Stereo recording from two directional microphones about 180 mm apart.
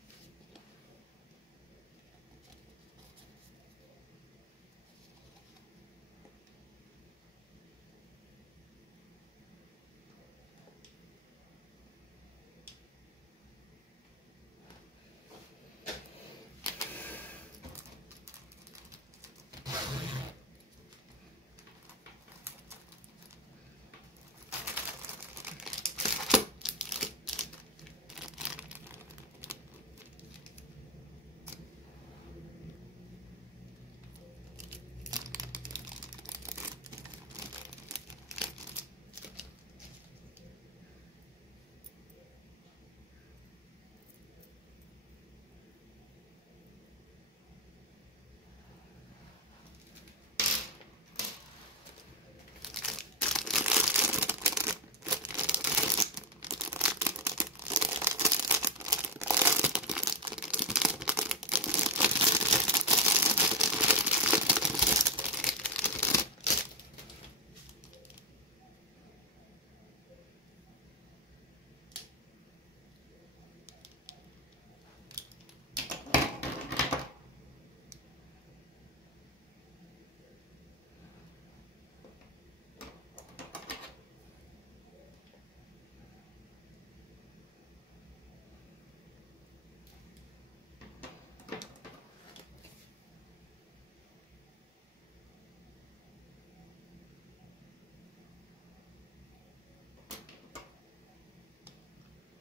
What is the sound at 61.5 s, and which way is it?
Crumpling, 5° right (ahead or behind).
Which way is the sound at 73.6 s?
15° right (ahead or behind).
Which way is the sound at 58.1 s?
15° right (ahead or behind).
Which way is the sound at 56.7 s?
10° right (ahead or behind).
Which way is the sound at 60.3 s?
5° right (ahead or behind).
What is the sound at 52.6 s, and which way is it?
Crumpling, centre (ahead or behind).